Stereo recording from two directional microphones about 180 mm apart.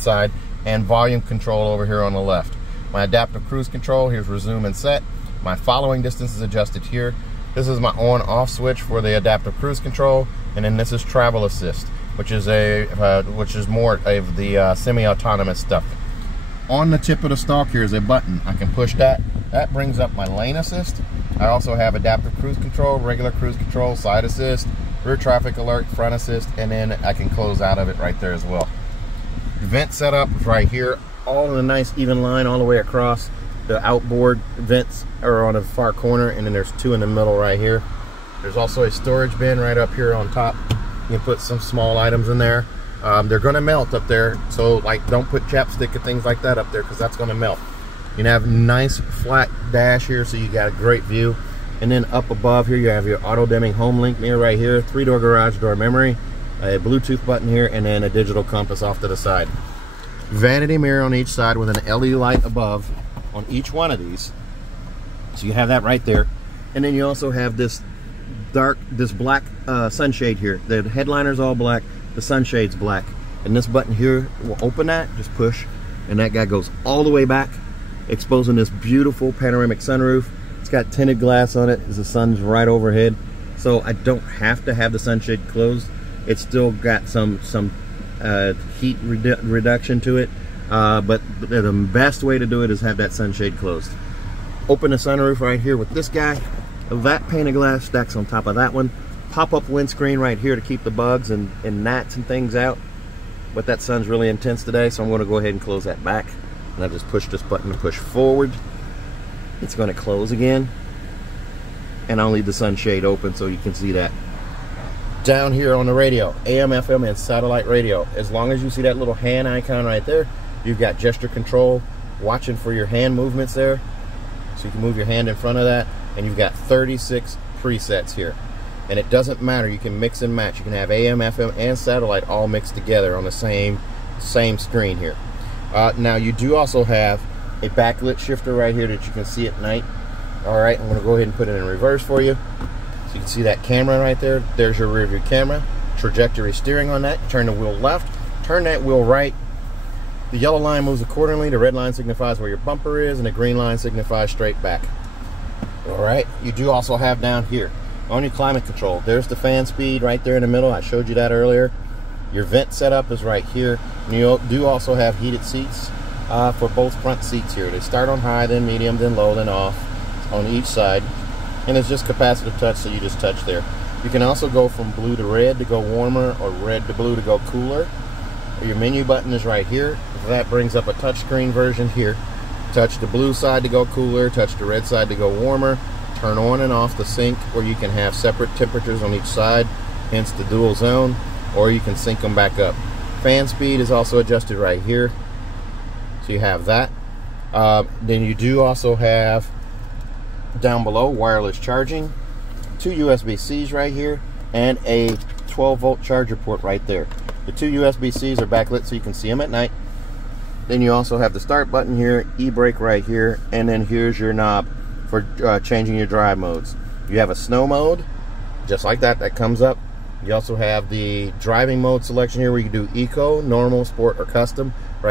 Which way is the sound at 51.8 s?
10° right (ahead or behind).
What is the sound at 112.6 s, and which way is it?
Speech, 10° left (ahead or behind).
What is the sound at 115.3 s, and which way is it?
Speech, 25° right (ahead or behind).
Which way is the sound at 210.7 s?
20° right (ahead or behind).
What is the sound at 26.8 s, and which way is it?
Speech, 15° left (ahead or behind).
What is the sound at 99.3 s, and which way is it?
Speech, 5° right (ahead or behind).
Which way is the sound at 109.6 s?
10° left (ahead or behind).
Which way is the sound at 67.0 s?
10° left (ahead or behind).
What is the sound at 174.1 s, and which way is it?
Speech, 25° right (ahead or behind).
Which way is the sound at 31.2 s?
15° right (ahead or behind).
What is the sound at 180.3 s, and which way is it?
Speech, 20° right (ahead or behind).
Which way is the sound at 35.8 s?
25° right (ahead or behind).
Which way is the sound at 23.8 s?
10° left (ahead or behind).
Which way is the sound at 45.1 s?
10° right (ahead or behind).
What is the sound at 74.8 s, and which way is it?
Speech, 5° left (ahead or behind).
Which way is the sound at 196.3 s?
25° right (ahead or behind).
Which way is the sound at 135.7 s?
35° right (ahead or behind).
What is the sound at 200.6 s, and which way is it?
Speech, 20° right (ahead or behind).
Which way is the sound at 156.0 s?
30° right (ahead or behind).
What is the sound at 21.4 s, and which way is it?
Speech, 15° left (ahead or behind).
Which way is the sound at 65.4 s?
25° right (ahead or behind).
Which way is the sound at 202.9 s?
15° right (ahead or behind).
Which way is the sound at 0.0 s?
10° right (ahead or behind).